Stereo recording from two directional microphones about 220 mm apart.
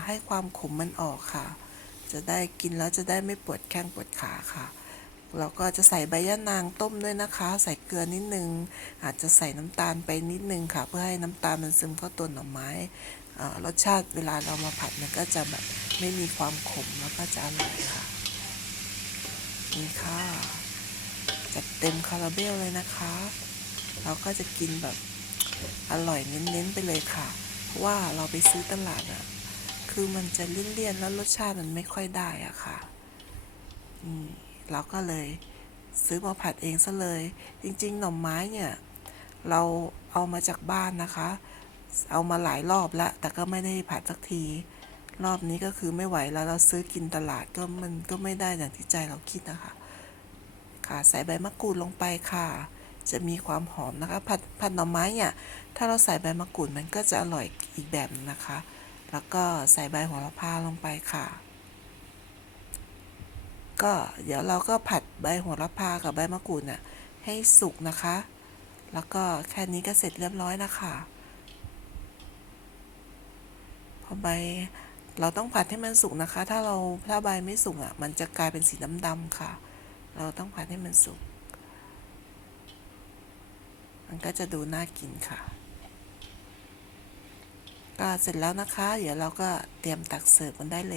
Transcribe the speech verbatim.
ให้ความขมมันออกค่ะจะได้กินแล้วจะได้ไม่ปวดแข้งปวดขาค่ะเราก็จะใส่ใบยะนางต้มด้วยนะคะใส่เกลือนิดนึงอาจจะใส่น้ำตาลไปนิดนึงค่ะเพื่อให้น้ำตาลมันซึมเข้าตัวหน่อไม้รสชาติเวลาเรามาผัดมันก็จะแบบไม่มีความขมแล้วก็จะอร่อยค่ะนี่ค่ะจัดเต็มคาราเบลเลยนะคะเราก็จะกินแบบอร่อยเน้นๆไปเลยค่ะเพราะว่าเราไปซื้อตลาดอ่ะคือมันจะเลี่ยนๆแล้วรสชาติมันไม่ค่อยได้อ่ะค่ะอืมเราก็เลยซื้อมาผัดเองซะเลยจริงๆหน่อไม้เนี่ยเราเอามาจากบ้านนะคะเอามาหลายรอบแล้วแต่ก็ไม่ได้ผัดสักทีรอบนี้ก็คือไม่ไหวแล้วเราซื้อกินตลาดก็มันก็ไม่ได้อย่างที่ใจเราคิดนะคะค่ะใส่ใบมะกรูดลงไปค่ะจะมีความหอมนะคะผัดผัดหน่อไม้เนี่ยถ้าเราใส่ใบมะกรูดมันก็จะอร่อยอีกแบบนึงนะคะแล้วก็ใส่ใบโหระพาลงไปค่ะก็เดี๋ยวเราก็ผัดใบโหระพากับใบมะกรูดน่ะให้สุกนะคะแล้วก็แค่นี้ก็เสร็จเรียบร้อยนะคะพอใบเราต้องผัดให้มันสุกนะคะถ้าเราถ้าใบไม่สุกอ่ะมันจะกลายเป็นสีดำๆค่ะเราต้องผัดให้มันสุกมันก็จะดูน่ากินค่ะก็เสร็จแล้วนะคะเดี๋ยวเราก็เตรียมตักเสิร์ฟกันได้เล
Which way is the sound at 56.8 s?
10° left (ahead or behind).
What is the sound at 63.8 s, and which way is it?
Speech, 10° left (ahead or behind).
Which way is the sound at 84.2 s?
10° left (ahead or behind).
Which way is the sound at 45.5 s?
10° left (ahead or behind).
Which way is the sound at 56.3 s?
20° left (ahead or behind).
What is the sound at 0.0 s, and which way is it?
A woman's voice, 10° left (ahead or behind).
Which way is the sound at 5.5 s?
10° left (ahead or behind).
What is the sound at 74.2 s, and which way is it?
Speech, 10° left (ahead or behind).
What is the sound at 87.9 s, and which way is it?
Speech, 10° left (ahead or behind).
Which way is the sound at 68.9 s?
10° left (ahead or behind).